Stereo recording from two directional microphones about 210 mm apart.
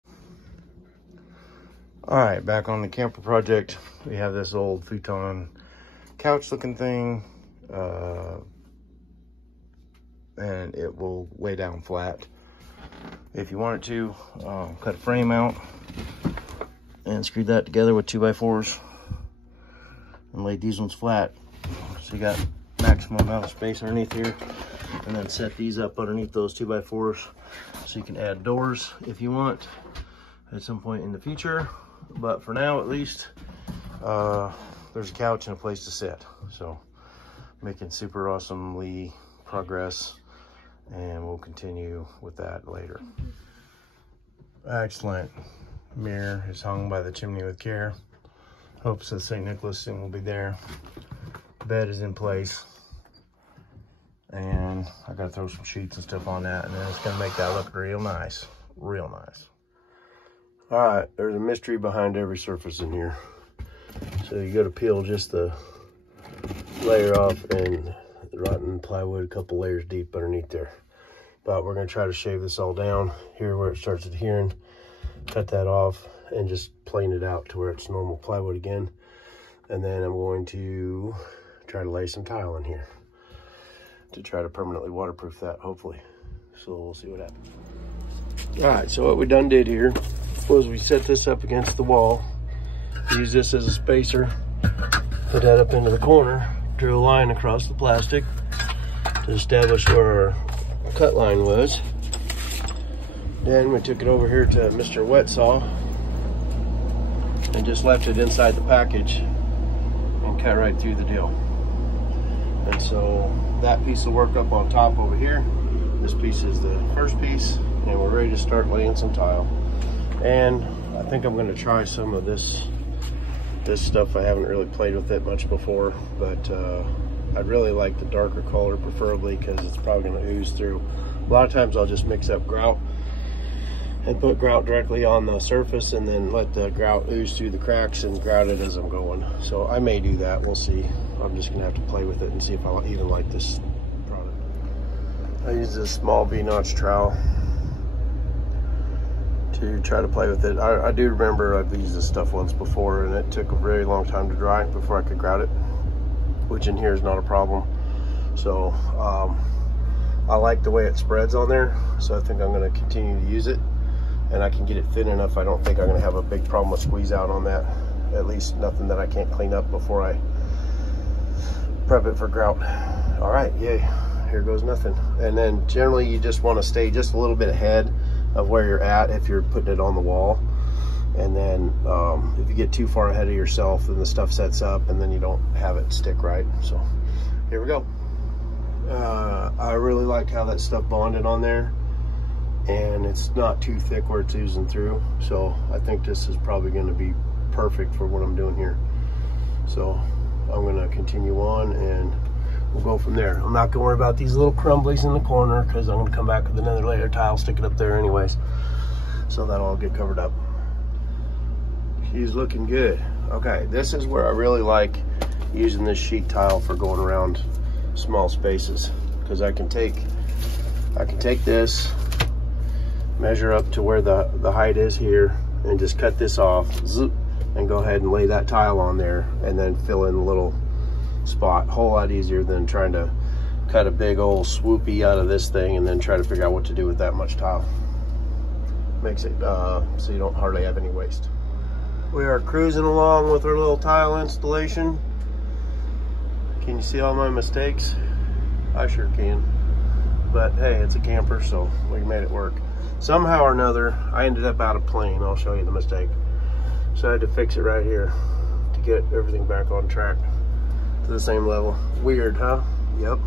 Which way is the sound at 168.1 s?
15° right (ahead or behind).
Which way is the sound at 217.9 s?
30° right (ahead or behind).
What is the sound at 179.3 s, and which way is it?
Speech, 10° right (ahead or behind).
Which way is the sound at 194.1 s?
5° right (ahead or behind).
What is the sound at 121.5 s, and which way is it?
Speech, 5° left (ahead or behind).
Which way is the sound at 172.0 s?
15° right (ahead or behind).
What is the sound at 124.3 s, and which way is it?
Speech, 40° right (ahead or behind).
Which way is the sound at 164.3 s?
25° right (ahead or behind).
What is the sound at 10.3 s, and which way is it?
Speech, 15° right (ahead or behind).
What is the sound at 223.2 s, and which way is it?
Speech, 5° right (ahead or behind).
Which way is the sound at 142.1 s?
10° left (ahead or behind).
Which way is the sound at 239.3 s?
15° right (ahead or behind).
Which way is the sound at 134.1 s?
10° left (ahead or behind).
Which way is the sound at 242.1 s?
10° right (ahead or behind).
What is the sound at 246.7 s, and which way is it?
Speech, 10° right (ahead or behind).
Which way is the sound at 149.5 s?
10° right (ahead or behind).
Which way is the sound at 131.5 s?
5° left (ahead or behind).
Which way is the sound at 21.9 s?
10° right (ahead or behind).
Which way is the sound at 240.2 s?
10° right (ahead or behind).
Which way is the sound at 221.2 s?
15° right (ahead or behind).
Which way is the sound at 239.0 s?
15° right (ahead or behind).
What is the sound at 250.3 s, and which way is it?
Speech, 10° right (ahead or behind).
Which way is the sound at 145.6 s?
15° right (ahead or behind).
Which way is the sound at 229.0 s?
45° right (ahead or behind).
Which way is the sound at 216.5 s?
Centre (ahead or behind).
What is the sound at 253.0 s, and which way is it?
Speech, 15° right (ahead or behind).